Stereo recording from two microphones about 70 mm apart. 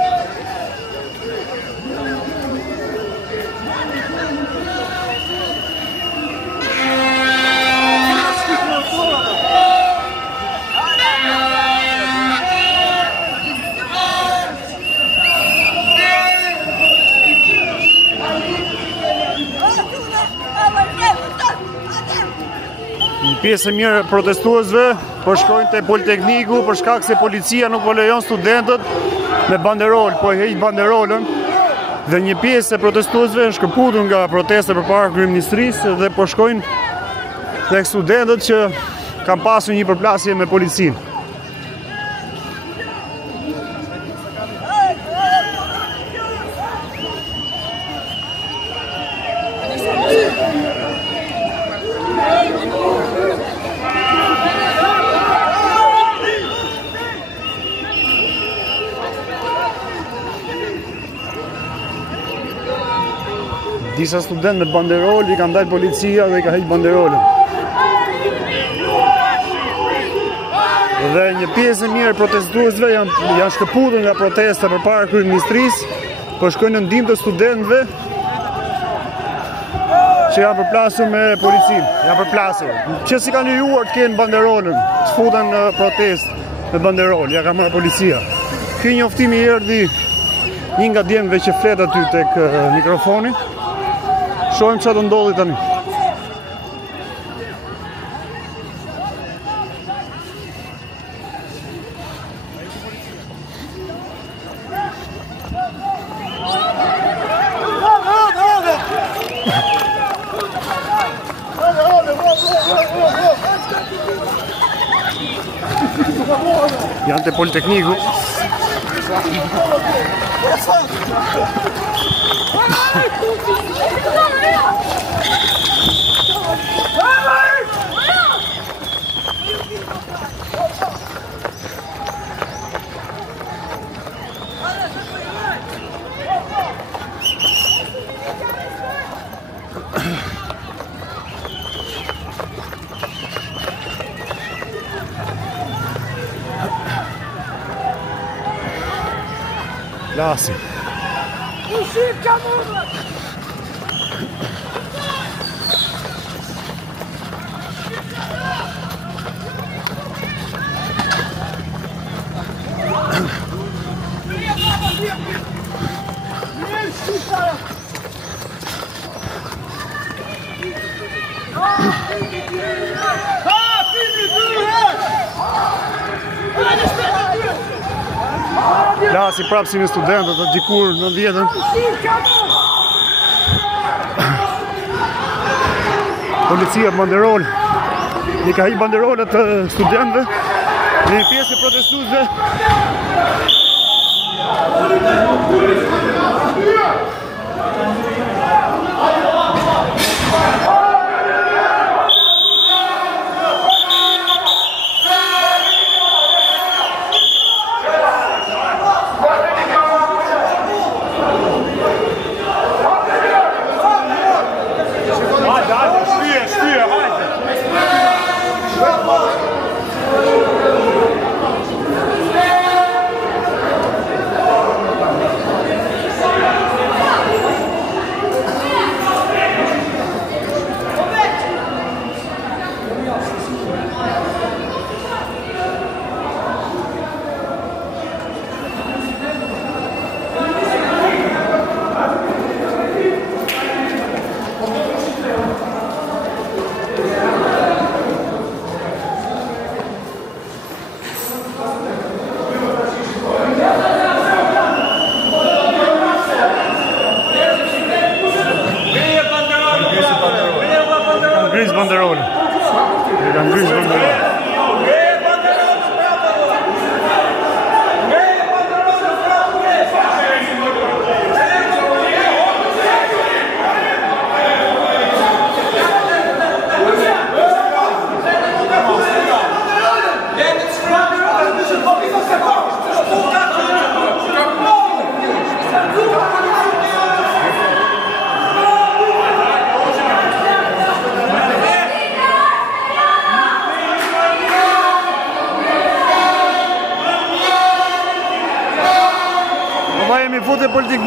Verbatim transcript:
Pjesë mirë protestuesve po shkojnë te Politekniku për shkak se policia nuk po lejon studentët me banderol, po e heq banderolën dhe një pjesë e protestuesve është shkëputur nga protesta përpara kryeministrisë dhe po shkojnë tek studentët që kanë pasur një përplasje me policinë. Disa student me banderol i kanë dalë policia dhe i ka heq banderolën. Dhe një pjesë e mirë protestuesve janë, janë shkëputur nga protesta përpara kryeministrisë, po shkojnë në ndihmë të studentëve që janë përplasur me policinë, janë përplasur. Që si kanë lejuar të kenë banderolën, të futen në protestë me banderol, ja ka marrë policia. Ky njoftimi erdhi një nga djemve që flet aty tek uh, mikrofoni. Shohim çfarë do ndodhi tani. Janë te Politekniku. Lasi. Ляс і прапсими студента та Дікур над один. Поліція бандероль. Яка бандероля та студенти. Олімпійці протестують. Фото політик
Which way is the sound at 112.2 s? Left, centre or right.
Left.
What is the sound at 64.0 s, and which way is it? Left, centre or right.
Speech, centre.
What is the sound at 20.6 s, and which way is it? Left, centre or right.
Music, right.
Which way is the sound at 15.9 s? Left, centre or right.
Centre.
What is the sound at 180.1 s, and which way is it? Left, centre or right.
Speech, right.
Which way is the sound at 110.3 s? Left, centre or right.
Centre.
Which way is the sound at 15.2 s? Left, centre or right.
Right.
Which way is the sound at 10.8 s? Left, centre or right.
Centre.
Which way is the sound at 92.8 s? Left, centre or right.
Right.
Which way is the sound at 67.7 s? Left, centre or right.
Left.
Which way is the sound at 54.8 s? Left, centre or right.
Centre.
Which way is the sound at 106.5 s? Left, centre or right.
Left.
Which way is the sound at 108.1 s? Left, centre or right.
Centre.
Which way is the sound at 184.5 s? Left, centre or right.
Centre.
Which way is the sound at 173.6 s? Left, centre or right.
Centre.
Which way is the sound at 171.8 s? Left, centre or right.
Centre.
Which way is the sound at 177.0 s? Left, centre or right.
Centre.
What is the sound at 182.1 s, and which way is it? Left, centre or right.
Basketball bounce, left.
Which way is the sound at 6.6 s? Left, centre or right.
Left.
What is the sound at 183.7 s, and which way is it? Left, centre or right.
Basketball bounce, centre.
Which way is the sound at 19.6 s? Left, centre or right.
Right.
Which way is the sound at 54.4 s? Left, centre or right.
Centre.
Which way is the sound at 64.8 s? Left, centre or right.
Right.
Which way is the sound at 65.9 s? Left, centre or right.
Centre.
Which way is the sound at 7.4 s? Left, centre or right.
Centre.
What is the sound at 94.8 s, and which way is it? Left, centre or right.
Speech, centre.